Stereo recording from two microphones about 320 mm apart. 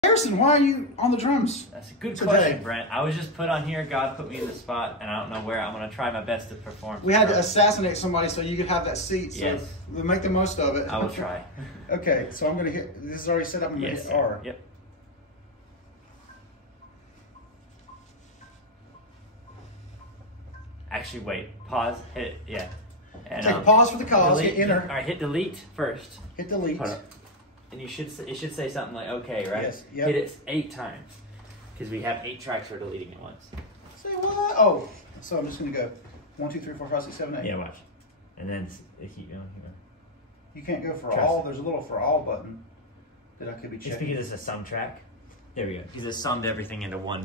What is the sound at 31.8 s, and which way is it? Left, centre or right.
Speech, centre.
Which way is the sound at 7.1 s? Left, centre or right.
Left.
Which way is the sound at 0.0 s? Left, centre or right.
Left.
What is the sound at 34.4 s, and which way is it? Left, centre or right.
A man's voice, left.